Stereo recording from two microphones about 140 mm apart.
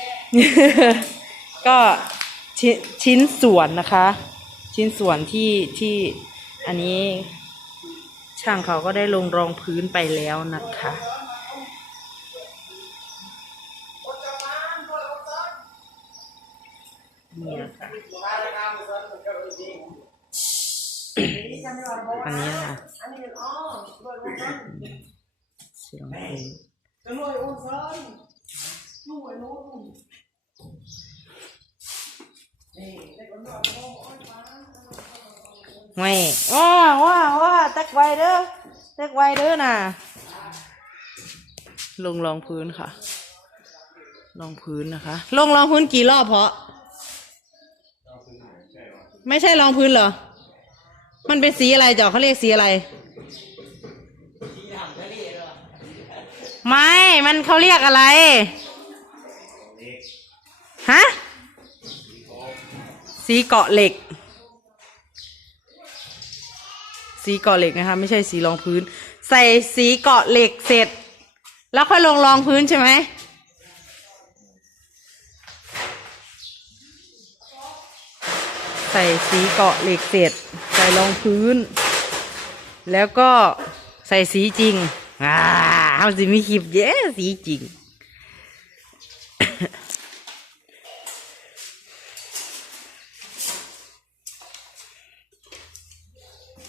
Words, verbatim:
ก็ชิ้นชิ้นส่วนนะคะชิ้นส่วนที่ที่อันนี้ช่างเขาก็ได้ลงรองพื้นไปแล้วนะคะเนี่ยค่ะอันนี้ค่ะเสียงเพลงไม่ว้าว้าว้าตักไวเด้อตักไวเด้อน่ะลงรองพื้นค่ะรองพื้นนะคะลงรองพื้นกี่รอบเพราะไม่ใช่รองพื้นเหรอมันเป็นสีอะไรจอเขาเรียกสีอะไรไม่มันเขาเรียกอะไรฮะสีเกาะเหล็กสีเกาะเหล็กนะคะไม่ใช่สีรองพื้นใส่สีเกาะเหล็กเสร็จแล้วค่อยลงรองพื้นใช่ไหมใส่สีเกาะเหล็กเสร็จใส่รองพื้นแล้วก็ใส่สีจริงอ่าเอาสิมีคลิปเย้สีจริง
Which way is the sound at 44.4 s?
15° left (ahead or behind).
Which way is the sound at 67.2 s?
15° left (ahead or behind).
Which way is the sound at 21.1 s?
15° left (ahead or behind).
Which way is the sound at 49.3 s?
50° left (ahead or behind).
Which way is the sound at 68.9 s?
15° left (ahead or behind).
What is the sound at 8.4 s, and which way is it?
Speech, 10° left (ahead or behind).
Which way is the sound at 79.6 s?
10° right (ahead or behind).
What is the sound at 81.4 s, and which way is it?
Speech, 25° right (ahead or behind).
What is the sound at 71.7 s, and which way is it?
A woman's voice, 5° left (ahead or behind).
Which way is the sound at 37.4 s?
20° left (ahead or behind).